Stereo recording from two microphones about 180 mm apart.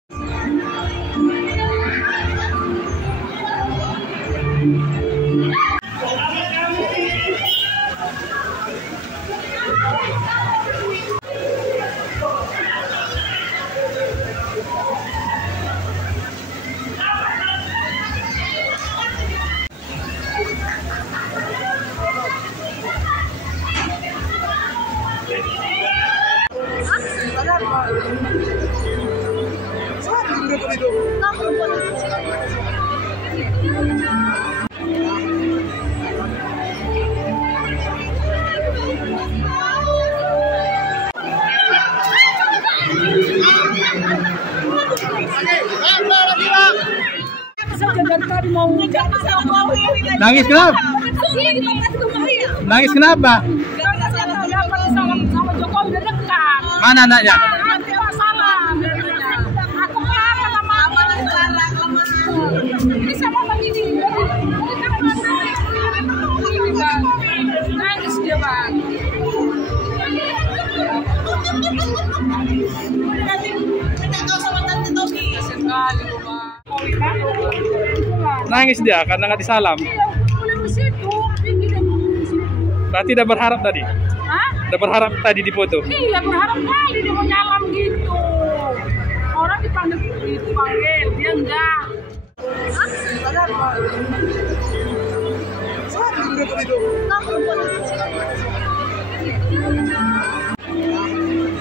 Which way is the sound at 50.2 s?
10° left (ahead or behind).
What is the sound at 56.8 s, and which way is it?
Speech, 15° left (ahead or behind).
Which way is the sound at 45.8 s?
30° left (ahead or behind).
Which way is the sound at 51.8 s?
75° left (ahead or behind).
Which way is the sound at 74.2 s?
85° left.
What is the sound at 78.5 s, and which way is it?
Speech, 5° left (ahead or behind).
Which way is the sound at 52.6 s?
15° left (ahead or behind).